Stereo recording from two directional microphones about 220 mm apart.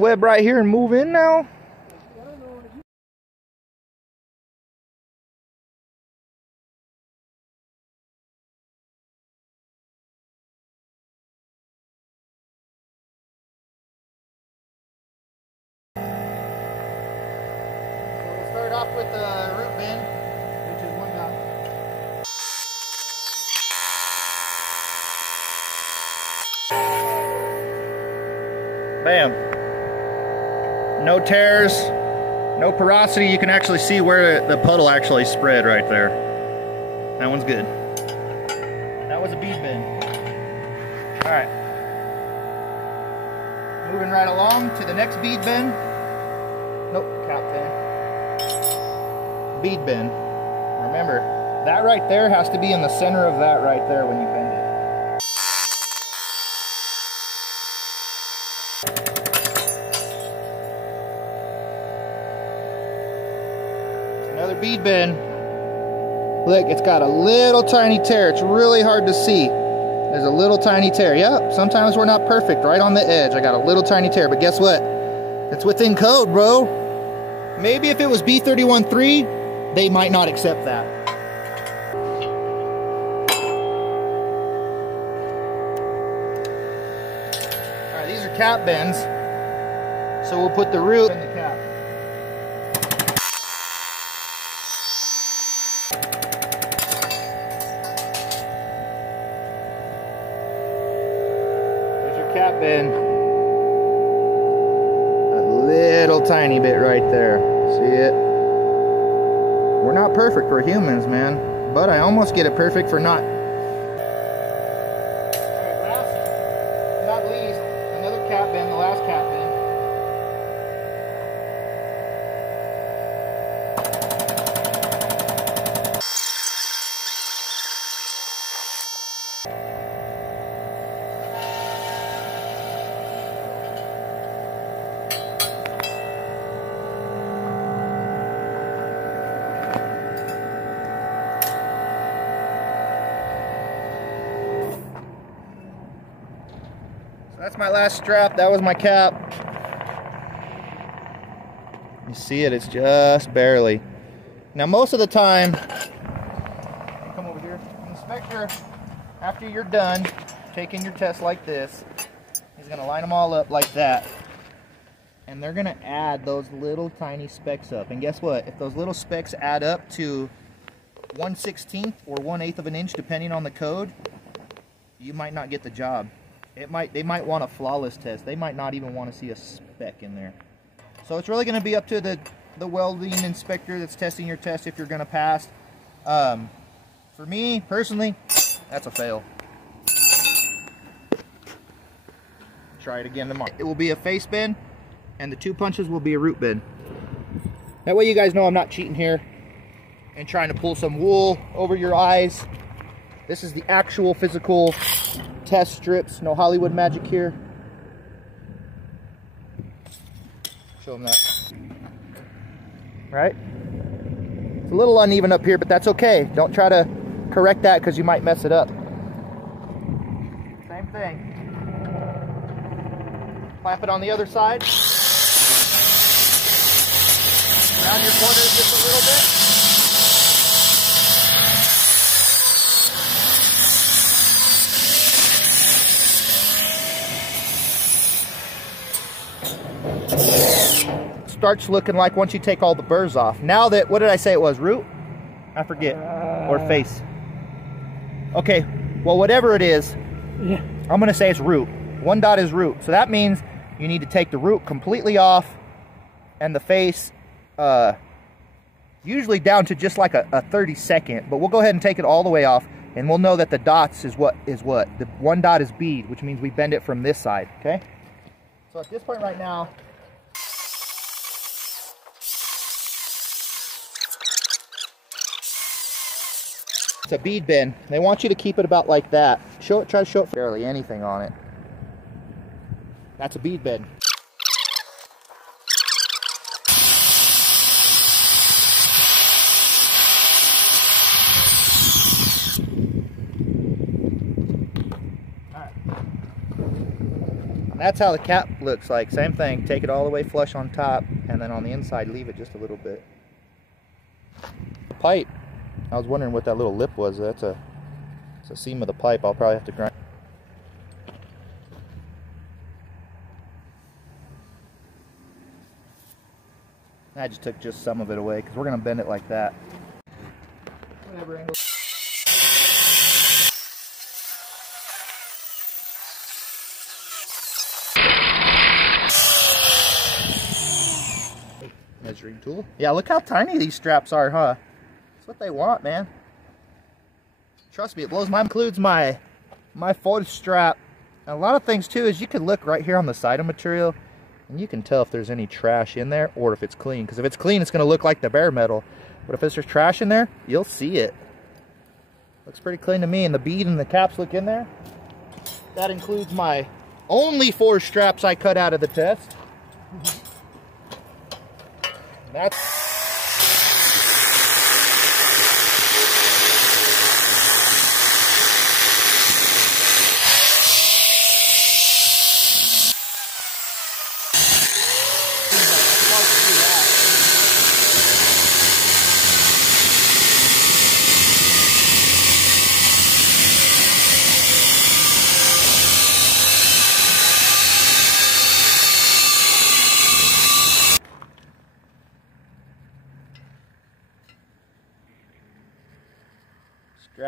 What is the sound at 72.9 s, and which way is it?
Speech, 15° left (ahead or behind).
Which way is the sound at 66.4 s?
35° left (ahead or behind).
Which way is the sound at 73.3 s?
35° left (ahead or behind).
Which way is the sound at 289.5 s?
5° left (ahead or behind).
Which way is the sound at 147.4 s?
55° left (ahead or behind).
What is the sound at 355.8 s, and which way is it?
Speech, 15° left (ahead or behind).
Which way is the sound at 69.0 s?
15° left (ahead or behind).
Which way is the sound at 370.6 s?
20° left (ahead or behind).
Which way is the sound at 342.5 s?
5° left (ahead or behind).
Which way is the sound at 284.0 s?
Centre (ahead or behind).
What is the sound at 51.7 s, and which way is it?
Speech, 50° left (ahead or behind).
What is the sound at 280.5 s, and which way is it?
Speech, 15° right (ahead or behind).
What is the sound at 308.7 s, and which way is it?
Speech, 25° left (ahead or behind).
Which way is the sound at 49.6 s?
15° left (ahead or behind).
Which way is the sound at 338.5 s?
5° right (ahead or behind).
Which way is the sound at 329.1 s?
15° left (ahead or behind).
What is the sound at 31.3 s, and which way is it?
Speech, 65° left (ahead or behind).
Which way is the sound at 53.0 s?
40° left (ahead or behind).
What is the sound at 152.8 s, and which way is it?
Speech, 35° left (ahead or behind).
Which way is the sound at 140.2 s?
60° left (ahead or behind).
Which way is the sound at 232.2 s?
5° left (ahead or behind).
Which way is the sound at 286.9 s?
20° left (ahead or behind).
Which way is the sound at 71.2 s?
35° left (ahead or behind).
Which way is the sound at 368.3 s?
Centre (ahead or behind).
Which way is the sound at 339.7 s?
10° left (ahead or behind).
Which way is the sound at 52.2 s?
40° left (ahead or behind).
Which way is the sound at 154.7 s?
30° left (ahead or behind).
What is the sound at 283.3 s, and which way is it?
Speech, 15° right (ahead or behind).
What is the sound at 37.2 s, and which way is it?
Speech, 60° left (ahead or behind).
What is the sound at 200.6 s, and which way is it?
Speech, 20° right (ahead or behind).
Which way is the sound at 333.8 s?
15° left (ahead or behind).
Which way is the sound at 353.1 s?
10° right (ahead or behind).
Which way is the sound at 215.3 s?
35° left (ahead or behind).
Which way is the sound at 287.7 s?
20° left (ahead or behind).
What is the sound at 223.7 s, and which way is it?
Speech, 25° left (ahead or behind).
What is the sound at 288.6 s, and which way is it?
Sanding, 20° left (ahead or behind).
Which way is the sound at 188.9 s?
10° left (ahead or behind).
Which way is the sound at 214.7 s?
35° left (ahead or behind).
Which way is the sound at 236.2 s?
10° left (ahead or behind).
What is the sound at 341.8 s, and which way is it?
Speech, 15° right (ahead or behind).